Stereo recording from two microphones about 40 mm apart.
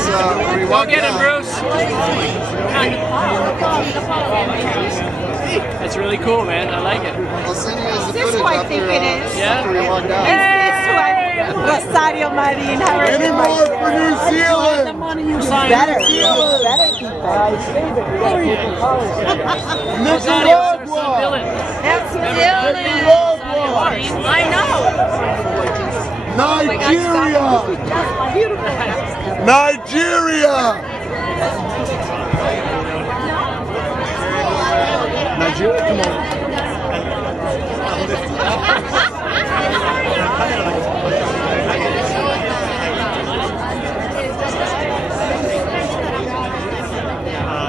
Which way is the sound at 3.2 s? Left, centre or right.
Left.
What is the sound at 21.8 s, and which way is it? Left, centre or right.
Speech, centre.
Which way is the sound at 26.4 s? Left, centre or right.
Right.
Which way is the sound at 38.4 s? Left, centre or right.
Right.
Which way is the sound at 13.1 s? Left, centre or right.
Left.